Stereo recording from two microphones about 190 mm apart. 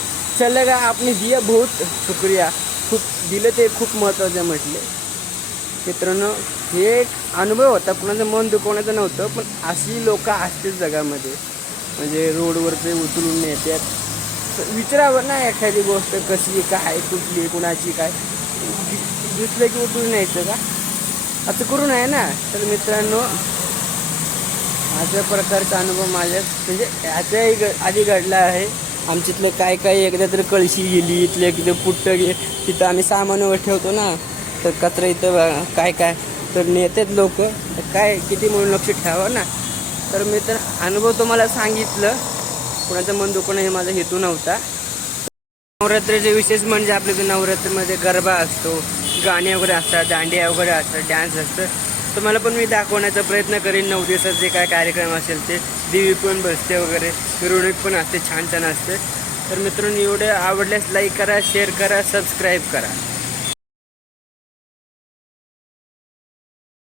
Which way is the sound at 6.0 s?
15° right (ahead or behind).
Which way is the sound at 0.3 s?
20° right (ahead or behind).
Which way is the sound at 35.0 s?
Centre (ahead or behind).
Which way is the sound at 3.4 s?
15° right (ahead or behind).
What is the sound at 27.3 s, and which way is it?
Speech, 10° right (ahead or behind).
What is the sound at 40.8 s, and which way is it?
Speech, centre (ahead or behind).